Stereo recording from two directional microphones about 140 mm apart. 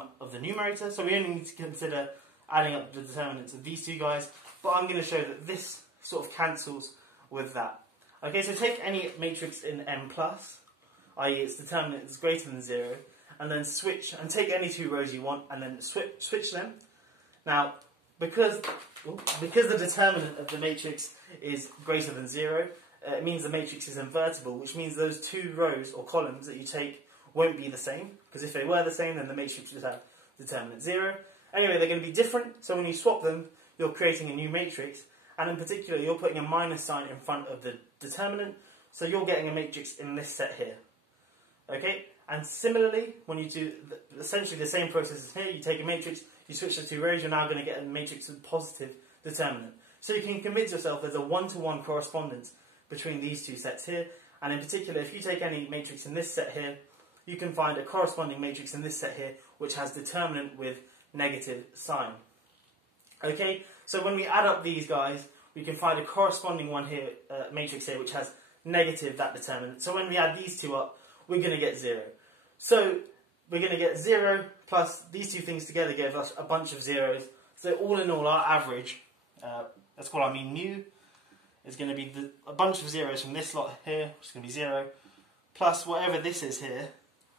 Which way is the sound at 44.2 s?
15° right (ahead or behind).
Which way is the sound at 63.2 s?
20° right (ahead or behind).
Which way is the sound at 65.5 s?
15° right (ahead or behind).